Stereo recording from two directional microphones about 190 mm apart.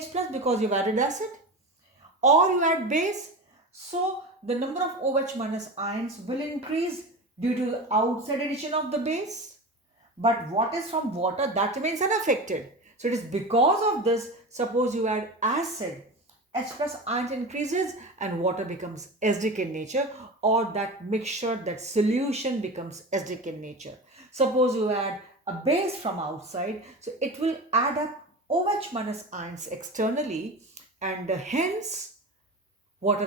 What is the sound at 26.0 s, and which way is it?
Speech, 25° right (ahead or behind).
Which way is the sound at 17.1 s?
35° right (ahead or behind).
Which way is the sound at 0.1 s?
35° right (ahead or behind).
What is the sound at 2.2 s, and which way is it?
Speech, 40° right (ahead or behind).